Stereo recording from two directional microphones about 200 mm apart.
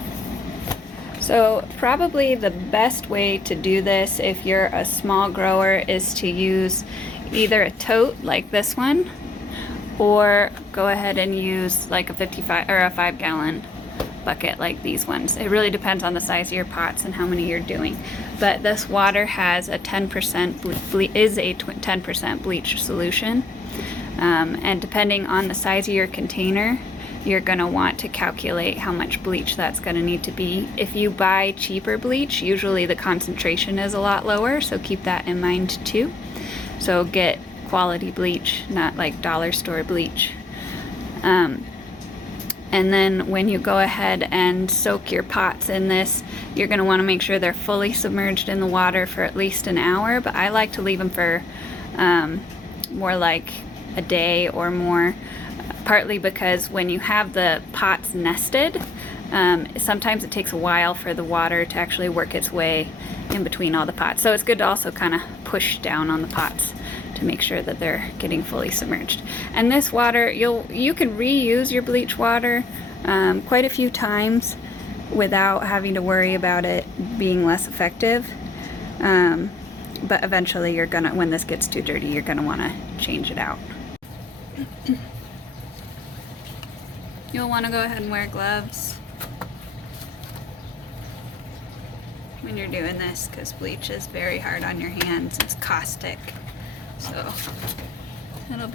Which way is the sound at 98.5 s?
35° left (ahead or behind).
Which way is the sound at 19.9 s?
Centre (ahead or behind).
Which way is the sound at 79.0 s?
10° left (ahead or behind).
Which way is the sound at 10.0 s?
15° left (ahead or behind).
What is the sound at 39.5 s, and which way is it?
Speech, 5° left (ahead or behind).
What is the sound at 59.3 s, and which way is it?
Speech, 10° left (ahead or behind).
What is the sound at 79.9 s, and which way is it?
Speech, 15° left (ahead or behind).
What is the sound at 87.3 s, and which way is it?
Speech, 55° left (ahead or behind).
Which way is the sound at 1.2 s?
10° left (ahead or behind).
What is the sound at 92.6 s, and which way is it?
Speech, 55° left (ahead or behind).